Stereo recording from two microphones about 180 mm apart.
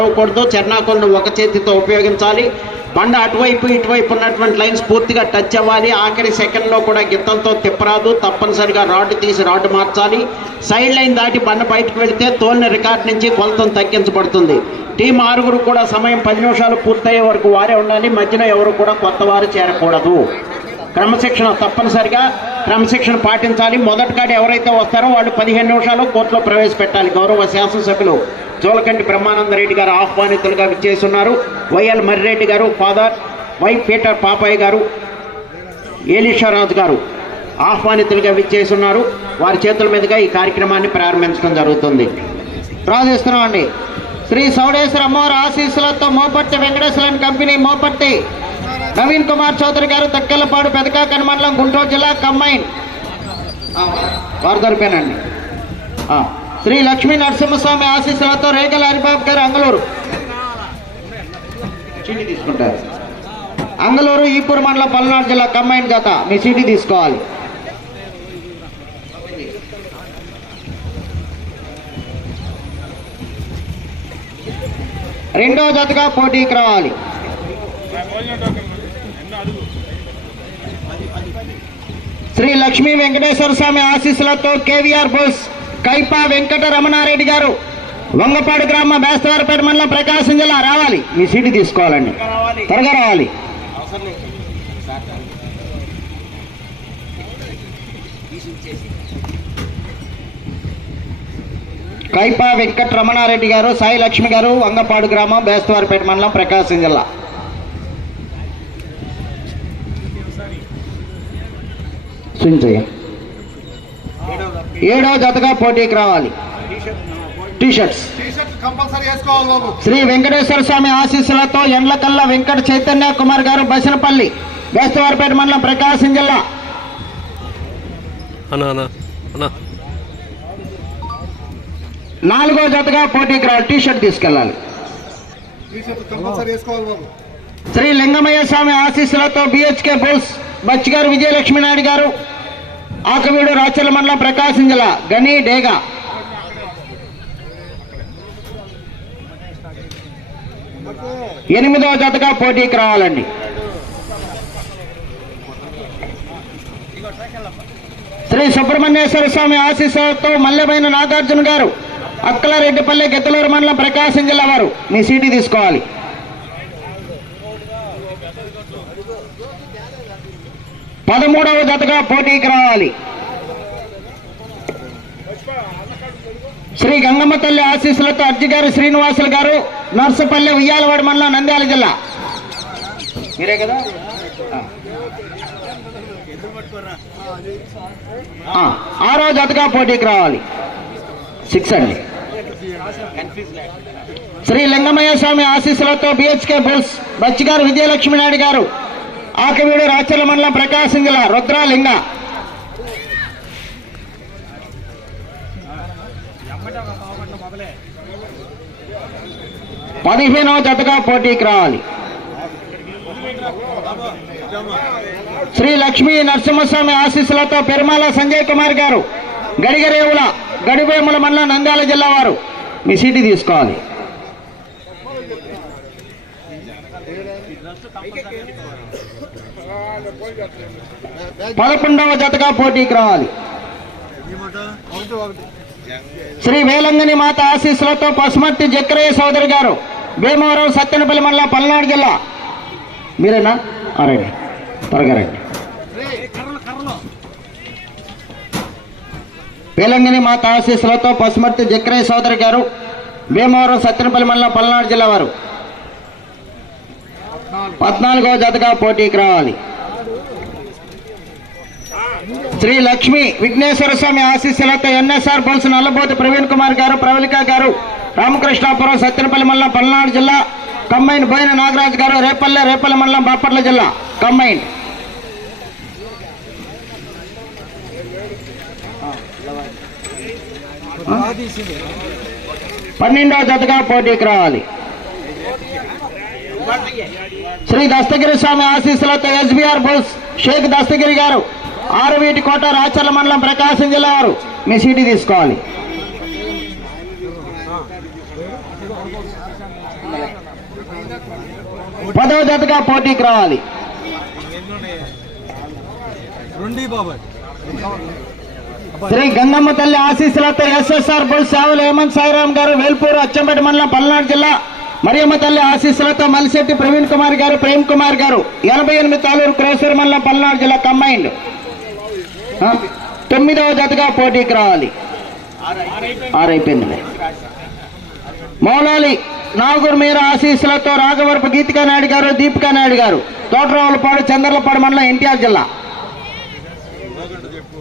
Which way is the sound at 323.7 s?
35° left (ahead or behind).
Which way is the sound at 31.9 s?
40° left (ahead or behind).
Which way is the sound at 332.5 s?
30° left (ahead or behind).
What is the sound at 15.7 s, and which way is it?
A man's voice, 35° left (ahead or behind).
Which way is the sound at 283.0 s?
30° left (ahead or behind).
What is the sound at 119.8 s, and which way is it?
A man's voice, 30° left (ahead or behind).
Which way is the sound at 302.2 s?
45° left (ahead or behind).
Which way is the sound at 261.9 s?
40° left (ahead or behind).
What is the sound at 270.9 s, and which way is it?
A man's voice, 35° left (ahead or behind).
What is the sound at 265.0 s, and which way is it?
A man's voice, 30° left (ahead or behind).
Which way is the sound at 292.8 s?
35° left (ahead or behind).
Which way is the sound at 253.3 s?
30° left (ahead or behind).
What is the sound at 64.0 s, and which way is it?
A man's voice, 35° left (ahead or behind).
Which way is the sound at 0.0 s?
25° left (ahead or behind).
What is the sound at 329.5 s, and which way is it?
A man's voice, 30° left (ahead or behind).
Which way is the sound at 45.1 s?
30° left (ahead or behind).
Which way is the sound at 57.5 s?
30° left (ahead or behind).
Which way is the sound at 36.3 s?
30° left (ahead or behind).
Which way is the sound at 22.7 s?
35° left (ahead or behind).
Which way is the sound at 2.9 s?
40° left (ahead or behind).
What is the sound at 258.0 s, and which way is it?
A man's voice, 30° left (ahead or behind).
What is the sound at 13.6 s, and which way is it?
A man's voice, centre (ahead or behind).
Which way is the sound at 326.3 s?
35° left (ahead or behind).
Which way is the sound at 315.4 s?
30° left (ahead or behind).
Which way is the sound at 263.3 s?
50° left (ahead or behind).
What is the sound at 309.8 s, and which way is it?
A man's voice, 5° left (ahead or behind).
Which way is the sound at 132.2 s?
35° left (ahead or behind).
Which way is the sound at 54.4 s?
30° left (ahead or behind).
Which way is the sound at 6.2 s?
25° left (ahead or behind).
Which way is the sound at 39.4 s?
25° left (ahead or behind).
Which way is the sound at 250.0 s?
30° left (ahead or behind).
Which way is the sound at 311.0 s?
30° left (ahead or behind).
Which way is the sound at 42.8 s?
30° left (ahead or behind).